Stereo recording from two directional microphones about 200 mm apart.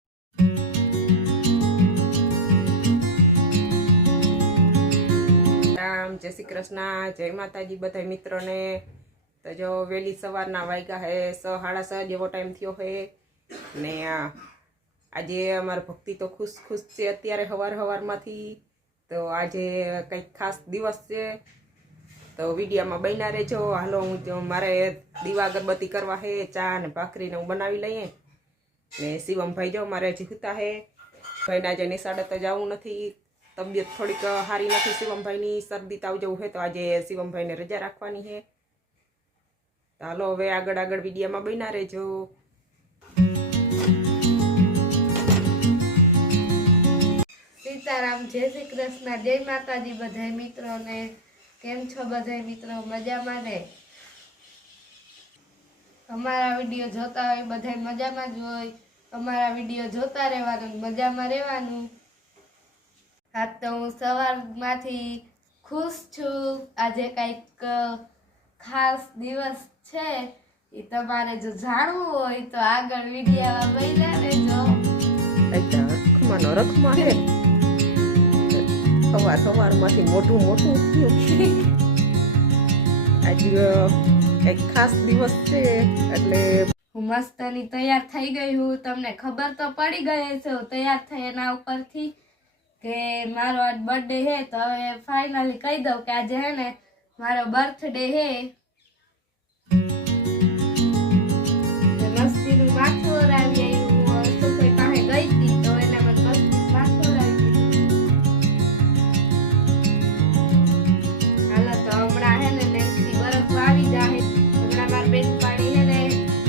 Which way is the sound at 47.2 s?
Centre (ahead or behind).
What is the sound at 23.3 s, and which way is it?
Speech, 10° right (ahead or behind).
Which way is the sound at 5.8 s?
5° right (ahead or behind).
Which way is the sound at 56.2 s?
5° left (ahead or behind).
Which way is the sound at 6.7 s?
10° right (ahead or behind).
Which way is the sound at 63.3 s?
Centre (ahead or behind).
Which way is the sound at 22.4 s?
15° right (ahead or behind).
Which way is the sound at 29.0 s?
10° right (ahead or behind).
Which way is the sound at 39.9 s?
5° right (ahead or behind).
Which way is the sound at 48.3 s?
Centre (ahead or behind).